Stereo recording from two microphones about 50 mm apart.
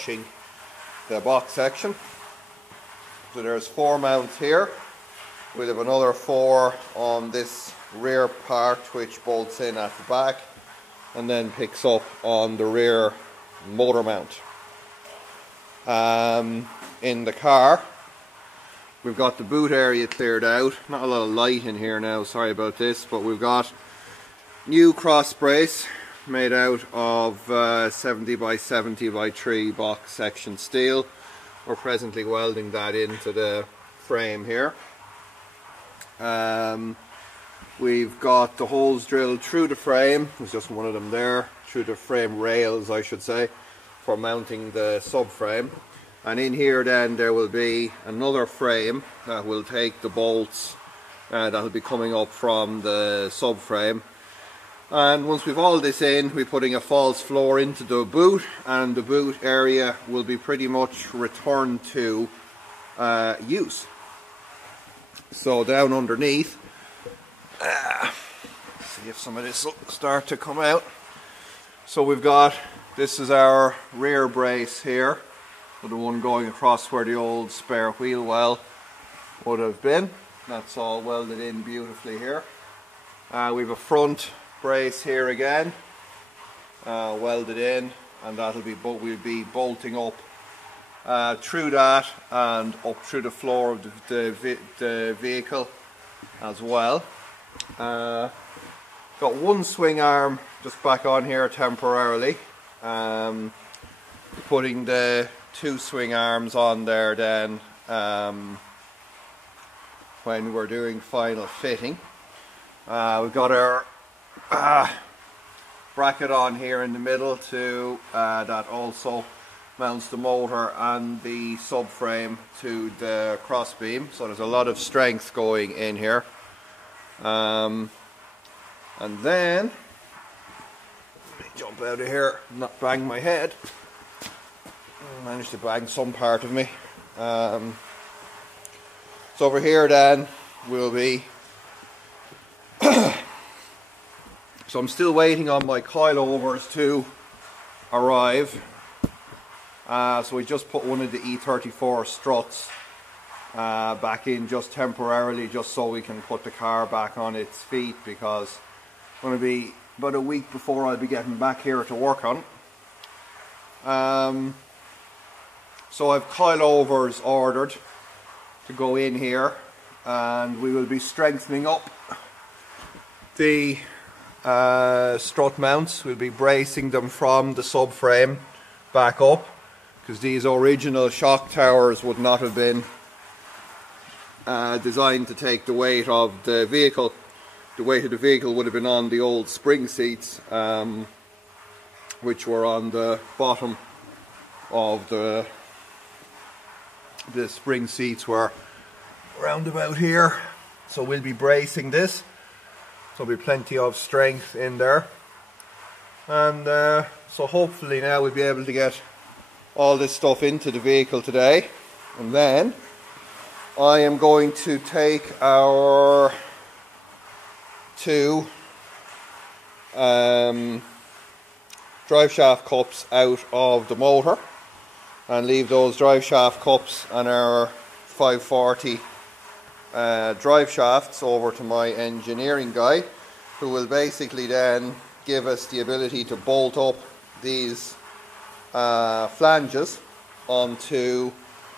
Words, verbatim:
The box section. So there's four mounts here. We'll have another four on this rear part which bolts in at the back and then picks up on the rear motor mount. Um, in the car we've got the boot area cleared out. Not a lot of light in here now, sorry about this, but we've got new cross brace made out of uh, seventy by seventy by three box section steel. We're presently welding that into the frame here. Um, we've got the holes drilled through the frame, there's just one of them there, through the frame rails I should say, for mounting the subframe. And in here then there will be another frame that will take the bolts uh, that will be coming up from the subframe. And once we've all this in, we're putting a false floor into the boot, and the boot area will be pretty much returned to uh, use. So down underneath, uh, see if some of this will start to come out. So we've got, this is our rear brace here, the one going across where the old spare wheel well would have been. That's all welded in beautifully here. Uh, we have a front brace here again, uh, welded in, and that'll be, but we'll be bolting up uh, through that and up through the floor of the, the, the vehicle as well. Uh, got one swing arm just back on here temporarily, um, putting the two swing arms on there then um, when we're doing final fitting. Uh, we've got our Uh, bracket on here in the middle to uh, that also mounts the motor and the subframe to the crossbeam, so there's a lot of strength going in here. Um, and then let me jump out of here and not bang my head. I managed to bang some part of me. Um, so over here then will be so I'm still waiting on my coilovers to arrive. Uh, so we just put one of the E thirty-four struts uh, back in just temporarily, just so we can put the car back on its feet, because it's going to be about a week before I'll be getting back here to work on it. Um, so I've coilovers ordered to go in here, and we will be strengthening up the Uh, strut mounts. We'll be bracing them from the subframe back up, because these original shock towers would not have been uh, designed to take the weight of the vehicle. The weight of the vehicle would have been on the old spring seats, um, which were on the bottom of the the spring seats were round about here. So we'll be bracing this. There'll be plenty of strength in there, and uh, so hopefully now we'll be able to get all this stuff into the vehicle today. And then I am going to take our two um, drive shaft cups out of the motor and leave those drive shaft cups and our five forty Uh, drive shafts over to my engineering guy, who will basically then give us the ability to bolt up these uh, flanges onto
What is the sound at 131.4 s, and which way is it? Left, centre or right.
Vehicle, left.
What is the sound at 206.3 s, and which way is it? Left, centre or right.
Speech, left.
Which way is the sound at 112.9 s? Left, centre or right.
Right.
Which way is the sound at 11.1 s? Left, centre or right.
Right.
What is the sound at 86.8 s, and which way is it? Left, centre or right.
Speech, centre.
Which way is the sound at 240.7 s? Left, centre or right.
Centre.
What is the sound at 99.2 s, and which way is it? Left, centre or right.
Speech, left.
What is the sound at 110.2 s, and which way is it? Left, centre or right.
Speech, centre.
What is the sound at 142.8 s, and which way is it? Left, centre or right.
Throat clearing, centre.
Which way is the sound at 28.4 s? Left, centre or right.
Centre.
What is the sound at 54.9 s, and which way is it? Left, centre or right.
A man's voice, right.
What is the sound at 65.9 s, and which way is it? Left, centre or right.
Speech, centre.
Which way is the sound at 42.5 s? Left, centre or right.
Left.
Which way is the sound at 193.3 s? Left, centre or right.
Right.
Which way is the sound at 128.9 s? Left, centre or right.
Centre.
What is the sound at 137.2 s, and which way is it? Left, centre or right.
Speech, centre.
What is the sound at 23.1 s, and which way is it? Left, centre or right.
Speech, centre.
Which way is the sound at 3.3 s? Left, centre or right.
Centre.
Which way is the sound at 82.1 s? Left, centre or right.
Left.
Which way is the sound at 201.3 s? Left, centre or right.
Left.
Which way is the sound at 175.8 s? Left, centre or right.
Right.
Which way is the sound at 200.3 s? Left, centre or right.
Left.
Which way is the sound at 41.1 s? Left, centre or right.
Left.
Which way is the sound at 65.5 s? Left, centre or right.
Right.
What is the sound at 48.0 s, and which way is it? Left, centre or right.
Speech, centre.